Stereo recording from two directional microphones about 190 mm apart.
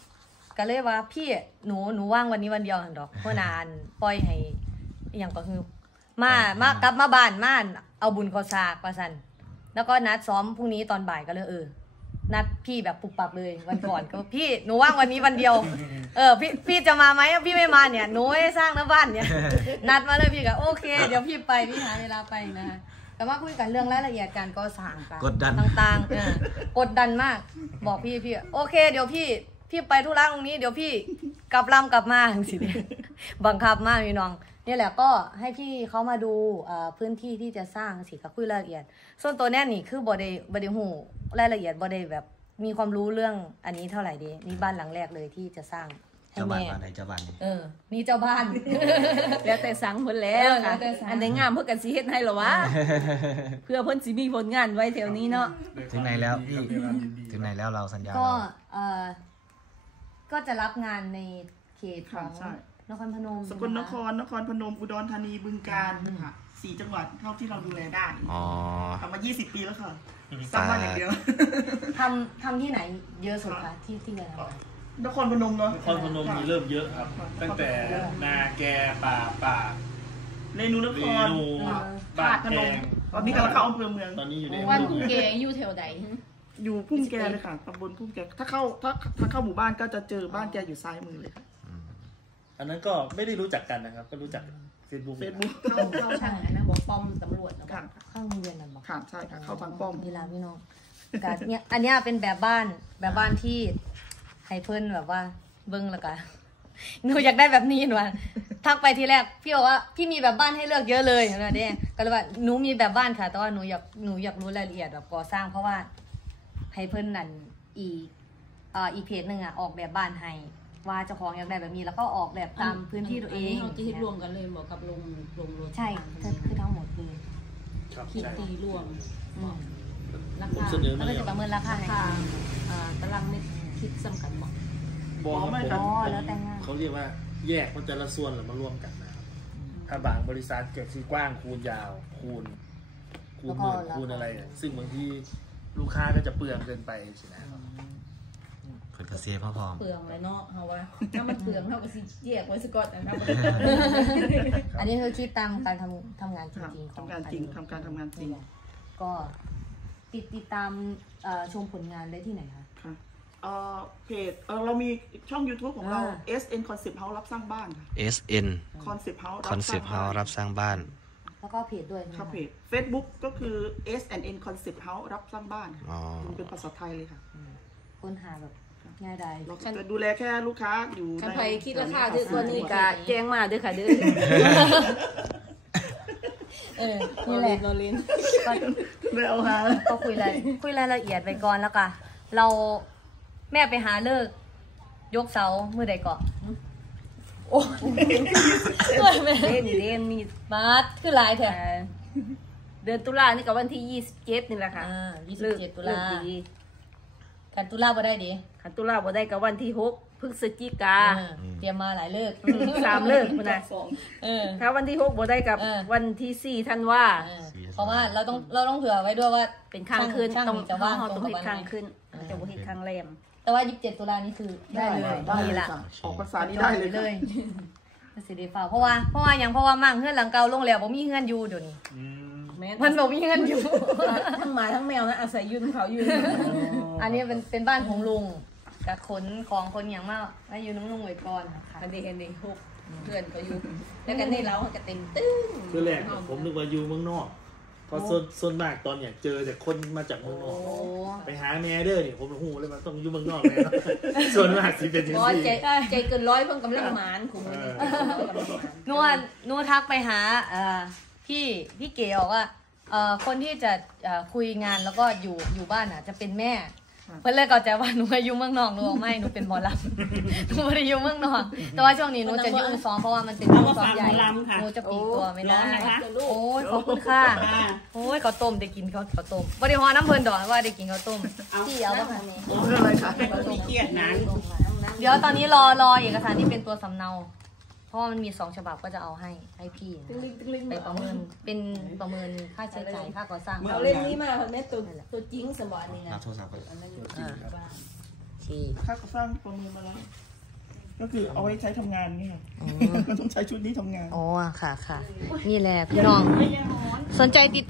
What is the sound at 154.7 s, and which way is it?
A woman's voice, 15° left (ahead or behind).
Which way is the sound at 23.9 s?
Centre (ahead or behind).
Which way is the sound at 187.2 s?
20° left (ahead or behind).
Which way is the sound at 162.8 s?
5° left (ahead or behind).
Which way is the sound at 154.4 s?
Centre (ahead or behind).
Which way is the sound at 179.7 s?
Centre (ahead or behind).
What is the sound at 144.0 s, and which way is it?
Speech, 20° right (ahead or behind).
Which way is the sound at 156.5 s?
Centre (ahead or behind).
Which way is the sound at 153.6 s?
15° left (ahead or behind).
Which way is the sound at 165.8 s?
5° left (ahead or behind).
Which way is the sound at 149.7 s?
45° left (ahead or behind).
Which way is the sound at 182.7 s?
10° left (ahead or behind).